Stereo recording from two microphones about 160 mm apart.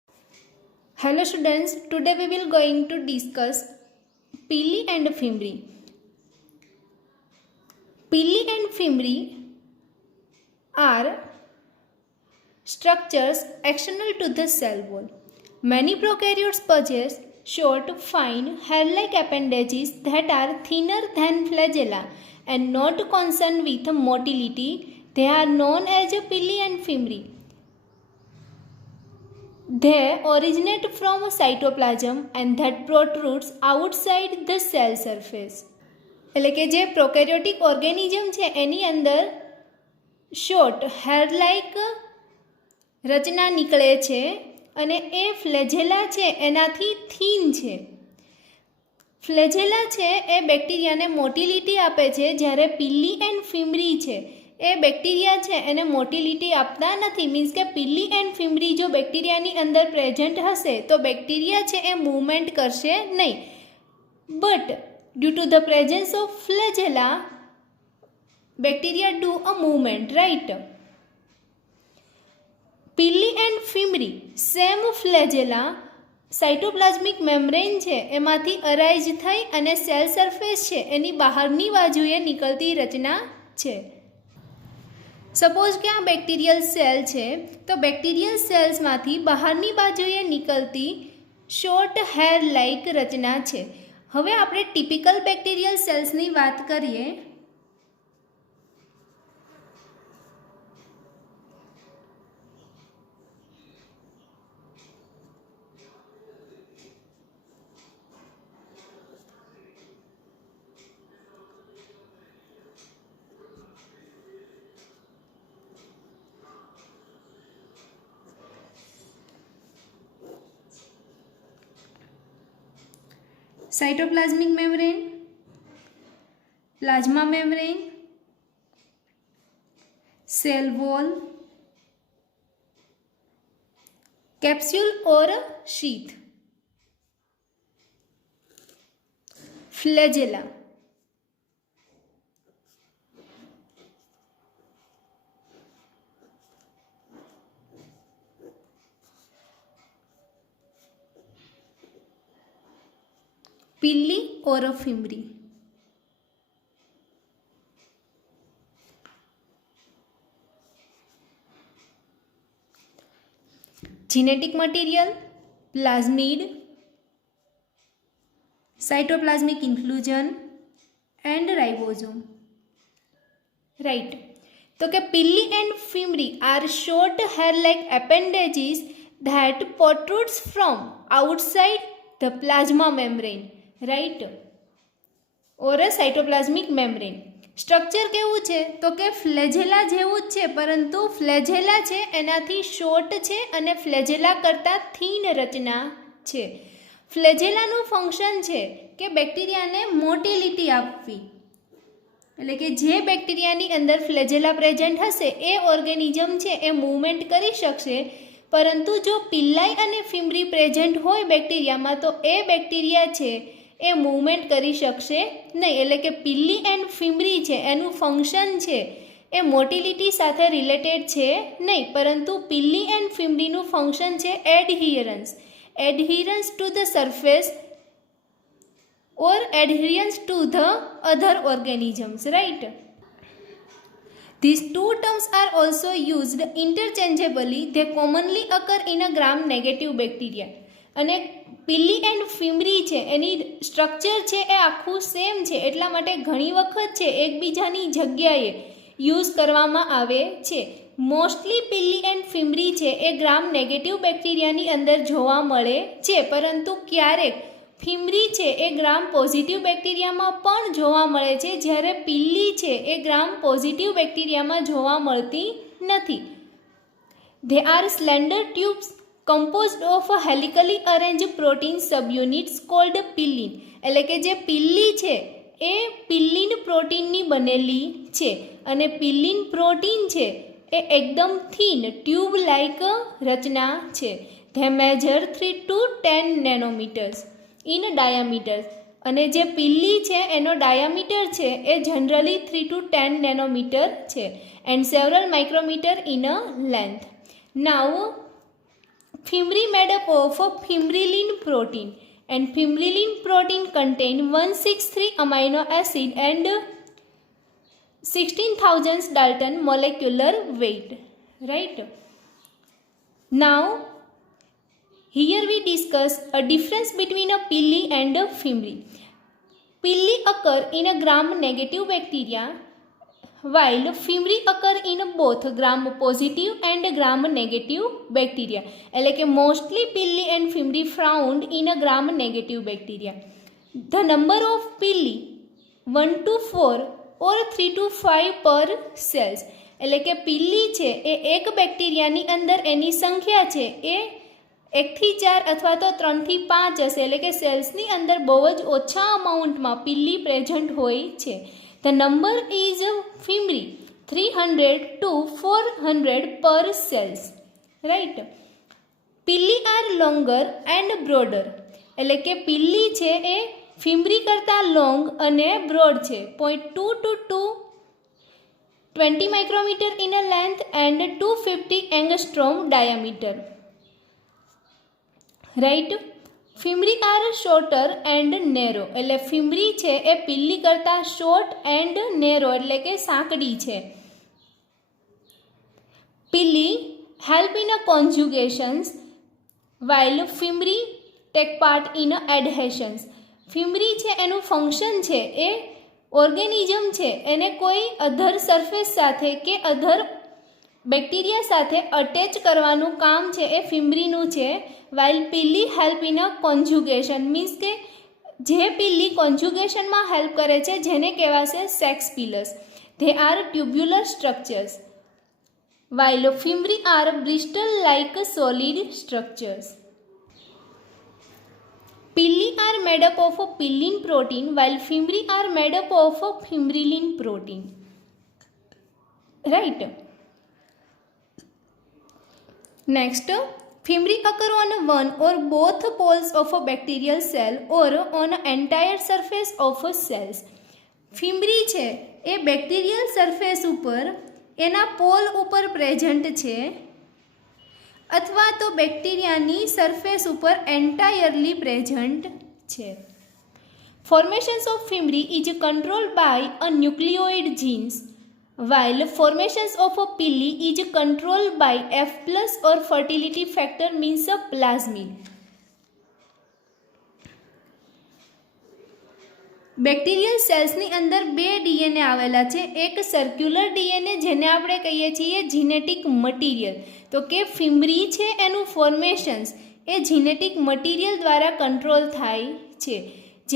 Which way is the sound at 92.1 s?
50° left (ahead or behind).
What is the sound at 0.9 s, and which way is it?
A woman's voice, 45° left (ahead or behind).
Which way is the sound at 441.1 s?
50° left (ahead or behind).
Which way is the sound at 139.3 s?
60° left (ahead or behind).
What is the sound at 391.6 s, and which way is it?
A woman's voice, 30° left (ahead or behind).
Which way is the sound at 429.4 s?
40° left (ahead or behind).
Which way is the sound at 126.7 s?
70° left (ahead or behind).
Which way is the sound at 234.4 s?
50° left (ahead or behind).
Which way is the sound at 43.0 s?
55° left (ahead or behind).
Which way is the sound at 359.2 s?
40° left (ahead or behind).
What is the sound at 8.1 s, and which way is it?
A woman's voice, 45° left (ahead or behind).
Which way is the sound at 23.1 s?
40° left (ahead or behind).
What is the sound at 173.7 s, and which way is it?
A woman's voice, 50° left (ahead or behind).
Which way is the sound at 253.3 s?
40° left (ahead or behind).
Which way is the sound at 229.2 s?
45° left (ahead or behind).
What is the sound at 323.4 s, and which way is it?
A woman's voice, 35° left (ahead or behind).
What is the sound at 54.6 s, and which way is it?
A woman's voice, 55° left (ahead or behind).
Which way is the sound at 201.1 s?
85° left.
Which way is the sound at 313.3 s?
35° left (ahead or behind).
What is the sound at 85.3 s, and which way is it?
A woman's voice, 60° left (ahead or behind).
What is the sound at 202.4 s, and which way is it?
A woman's voice, 70° left (ahead or behind).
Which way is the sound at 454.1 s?
40° left (ahead or behind).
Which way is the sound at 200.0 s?
75° left (ahead or behind).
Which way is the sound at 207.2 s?
45° left (ahead or behind).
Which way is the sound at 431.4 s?
45° left (ahead or behind).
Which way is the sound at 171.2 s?
70° left (ahead or behind).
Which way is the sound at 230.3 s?
50° left (ahead or behind).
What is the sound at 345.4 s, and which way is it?
A woman's voice, 40° left (ahead or behind).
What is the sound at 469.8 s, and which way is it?
A woman's voice, 50° left (ahead or behind).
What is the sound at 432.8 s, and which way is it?
A woman's voice, 45° left (ahead or behind).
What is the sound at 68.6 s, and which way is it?
A woman's voice, 45° left (ahead or behind).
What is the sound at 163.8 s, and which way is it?
A woman's voice, 50° left (ahead or behind).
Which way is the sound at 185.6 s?
45° left (ahead or behind).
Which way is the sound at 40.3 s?
40° left (ahead or behind).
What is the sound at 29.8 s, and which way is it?
A woman's voice, 35° left (ahead or behind).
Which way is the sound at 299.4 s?
35° left (ahead or behind).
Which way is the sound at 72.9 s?
45° left (ahead or behind).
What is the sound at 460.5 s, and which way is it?
A woman's voice, 40° left (ahead or behind).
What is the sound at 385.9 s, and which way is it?
A woman's voice, 40° left (ahead or behind).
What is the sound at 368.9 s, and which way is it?
A woman's voice, 35° left (ahead or behind).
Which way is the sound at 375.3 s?
35° left (ahead or behind).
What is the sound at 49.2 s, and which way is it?
A woman's voice, 45° left (ahead or behind).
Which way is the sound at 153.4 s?
75° left (ahead or behind).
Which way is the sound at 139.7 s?
55° left (ahead or behind).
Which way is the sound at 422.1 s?
40° left (ahead or behind).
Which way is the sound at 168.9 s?
70° left (ahead or behind).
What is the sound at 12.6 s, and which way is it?
A woman's voice, 40° left (ahead or behind).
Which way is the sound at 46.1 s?
45° left (ahead or behind).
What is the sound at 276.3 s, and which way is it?
A woman's voice, 35° left (ahead or behind).